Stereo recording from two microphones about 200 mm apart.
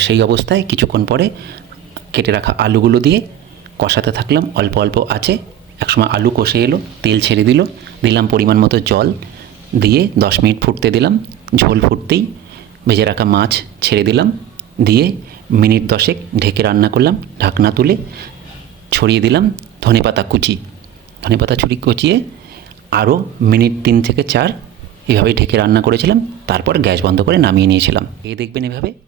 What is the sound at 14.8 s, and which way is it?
Speech, 50° right (ahead or behind).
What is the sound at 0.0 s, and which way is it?
Speech, 60° right (ahead or behind).